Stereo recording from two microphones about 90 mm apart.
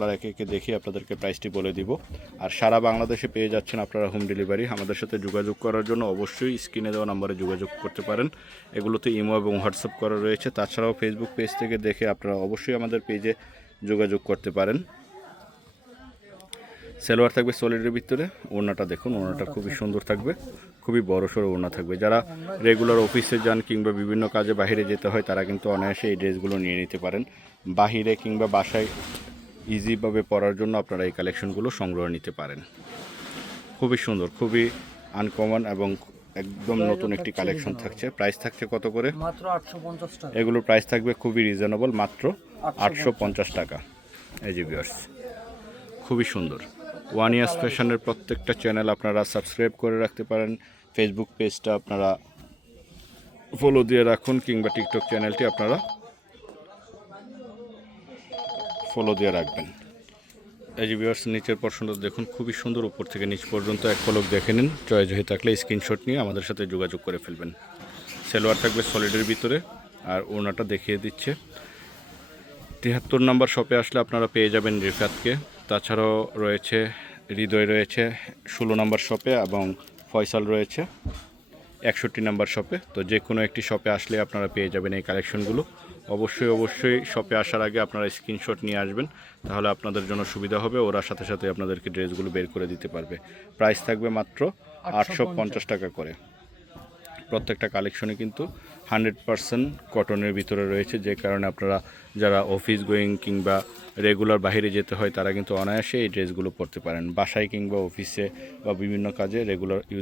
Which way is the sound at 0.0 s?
10° right (ahead or behind).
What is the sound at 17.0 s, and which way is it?
Speech, 10° right (ahead or behind).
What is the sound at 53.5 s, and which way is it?
A man's voice, 10° right (ahead or behind).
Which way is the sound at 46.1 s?
10° right (ahead or behind).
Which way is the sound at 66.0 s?
5° right (ahead or behind).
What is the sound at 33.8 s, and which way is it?
Speech, 10° right (ahead or behind).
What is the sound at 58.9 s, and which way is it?
A man's voice, 5° right (ahead or behind).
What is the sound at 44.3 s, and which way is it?
Speech, 25° right (ahead or behind).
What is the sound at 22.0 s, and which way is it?
Speech, 20° right (ahead or behind).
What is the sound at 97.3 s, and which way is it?
A man's voice, 15° right (ahead or behind).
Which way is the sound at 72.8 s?
15° right (ahead or behind).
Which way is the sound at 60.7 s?
5° right (ahead or behind).